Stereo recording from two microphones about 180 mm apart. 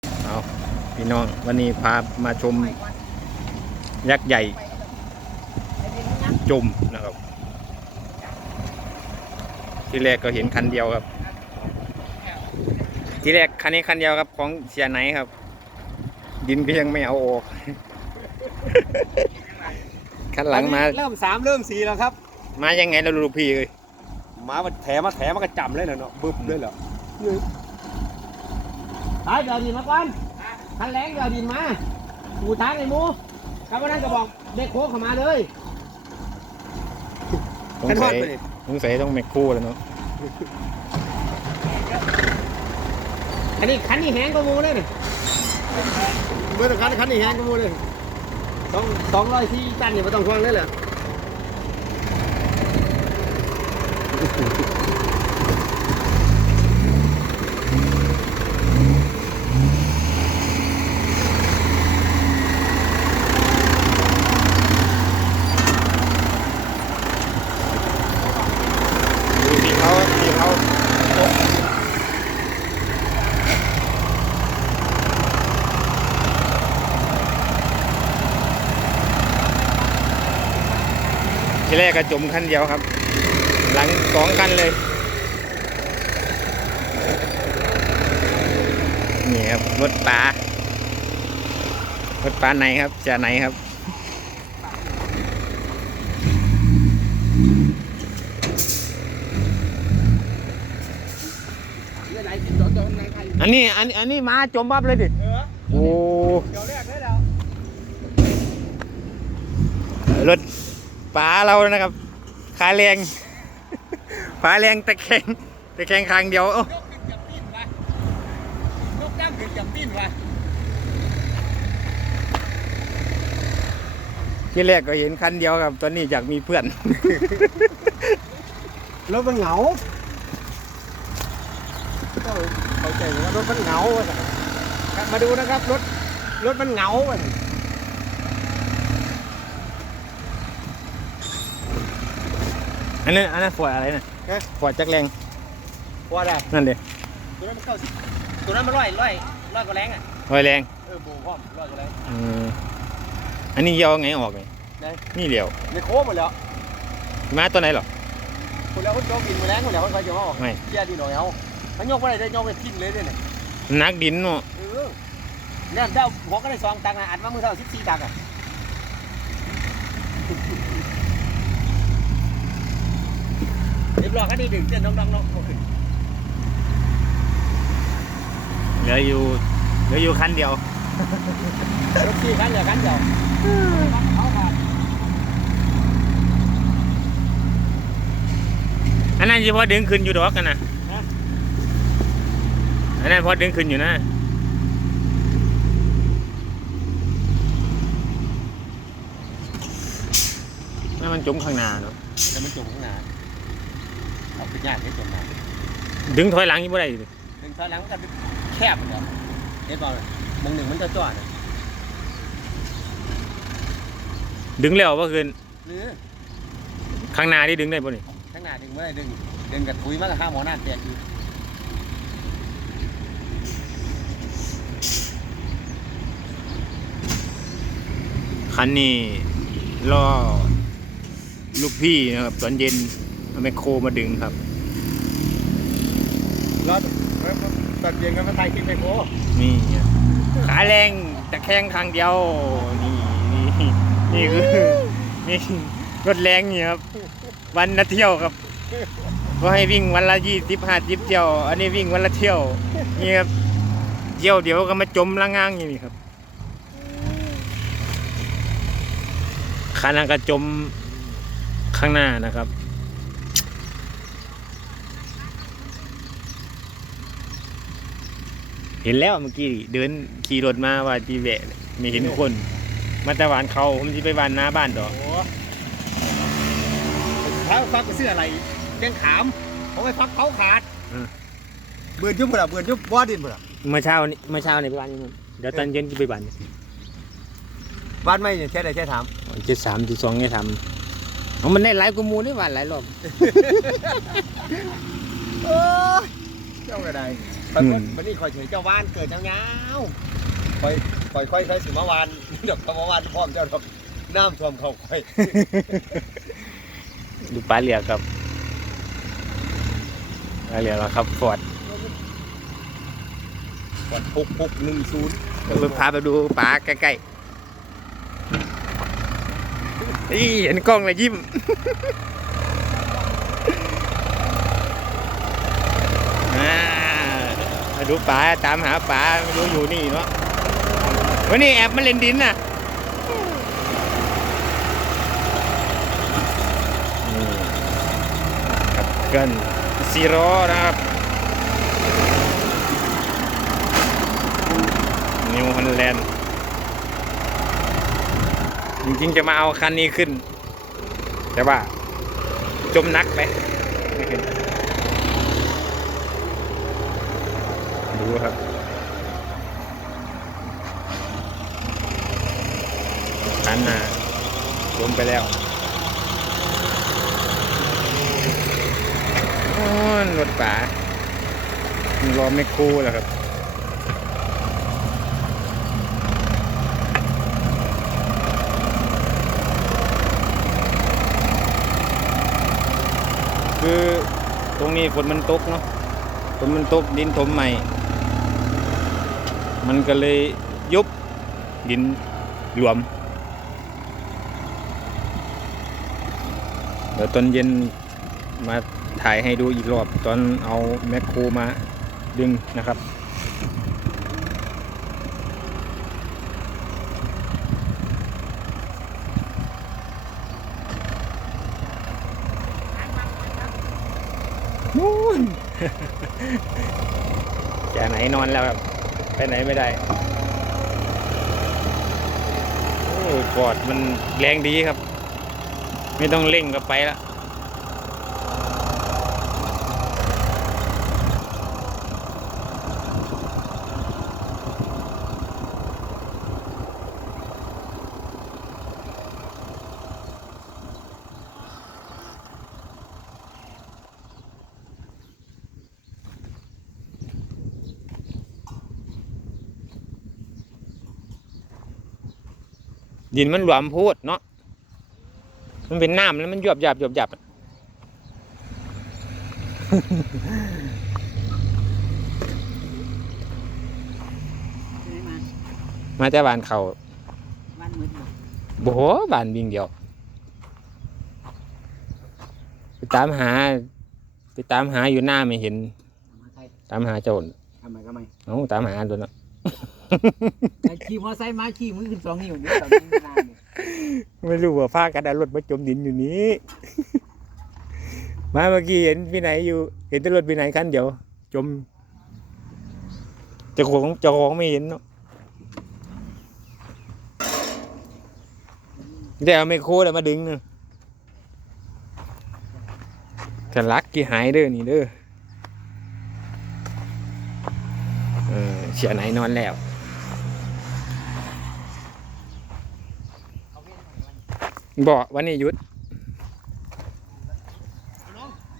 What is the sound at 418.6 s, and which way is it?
Vehicle, 25° right (ahead or behind).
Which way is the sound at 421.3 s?
35° right (ahead or behind).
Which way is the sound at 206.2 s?
Centre (ahead or behind).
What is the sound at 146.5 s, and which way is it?
Speech, 15° left (ahead or behind).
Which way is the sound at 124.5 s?
10° left (ahead or behind).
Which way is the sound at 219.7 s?
25° left (ahead or behind).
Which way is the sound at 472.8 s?
5° right (ahead or behind).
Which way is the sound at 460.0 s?
65° right (ahead or behind).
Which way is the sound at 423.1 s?
10° left (ahead or behind).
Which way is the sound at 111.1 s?
5° left (ahead or behind).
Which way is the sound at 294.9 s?
35° right (ahead or behind).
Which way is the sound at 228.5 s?
Centre (ahead or behind).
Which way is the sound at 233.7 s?
10° left (ahead or behind).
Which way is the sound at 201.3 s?
20° left (ahead or behind).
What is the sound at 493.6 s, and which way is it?
Speech, 10° left (ahead or behind).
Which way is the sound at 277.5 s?
55° left (ahead or behind).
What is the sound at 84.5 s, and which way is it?
Speech, 70° right (ahead or behind).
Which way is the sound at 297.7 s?
45° left (ahead or behind).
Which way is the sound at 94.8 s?
65° right (ahead or behind).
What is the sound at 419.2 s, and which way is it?
Speech, 15° left (ahead or behind).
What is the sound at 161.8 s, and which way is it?
Speech, 35° left (ahead or behind).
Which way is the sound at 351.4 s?
5° right (ahead or behind).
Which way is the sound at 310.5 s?
Centre (ahead or behind).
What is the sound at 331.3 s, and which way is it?
Speech, centre (ahead or behind).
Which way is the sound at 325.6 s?
10° right (ahead or behind).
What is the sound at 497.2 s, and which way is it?
Dishes, 25° left (ahead or behind).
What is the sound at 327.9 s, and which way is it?
Speech, centre (ahead or behind).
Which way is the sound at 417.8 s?
15° left (ahead or behind).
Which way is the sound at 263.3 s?
Centre (ahead or behind).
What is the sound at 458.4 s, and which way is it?
Boat, 65° right (ahead or behind).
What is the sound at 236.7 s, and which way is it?
Speech, 45° left (ahead or behind).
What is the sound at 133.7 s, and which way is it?
Speech, centre (ahead or behind).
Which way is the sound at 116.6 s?
65° right (ahead or behind).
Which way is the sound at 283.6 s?
15° left (ahead or behind).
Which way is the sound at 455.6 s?
5° left (ahead or behind).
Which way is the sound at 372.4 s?
5° right (ahead or behind).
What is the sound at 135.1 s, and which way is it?
Speech, 10° right (ahead or behind).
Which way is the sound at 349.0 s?
5° right (ahead or behind).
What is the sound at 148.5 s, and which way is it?
Speech, 45° left (ahead or behind).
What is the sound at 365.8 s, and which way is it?
Vehicle, 35° right (ahead or behind).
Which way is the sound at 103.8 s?
20° left (ahead or behind).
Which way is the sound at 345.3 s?
Centre (ahead or behind).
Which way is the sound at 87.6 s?
65° right (ahead or behind).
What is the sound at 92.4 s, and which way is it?
Speech, centre (ahead or behind).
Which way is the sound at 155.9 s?
30° left (ahead or behind).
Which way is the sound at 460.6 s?
70° right (ahead or behind).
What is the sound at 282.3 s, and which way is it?
Speech, 20° left (ahead or behind).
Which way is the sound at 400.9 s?
Centre (ahead or behind).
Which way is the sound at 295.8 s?
20° right (ahead or behind).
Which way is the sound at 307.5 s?
5° right (ahead or behind).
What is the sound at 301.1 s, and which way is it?
Speech, 35° left (ahead or behind).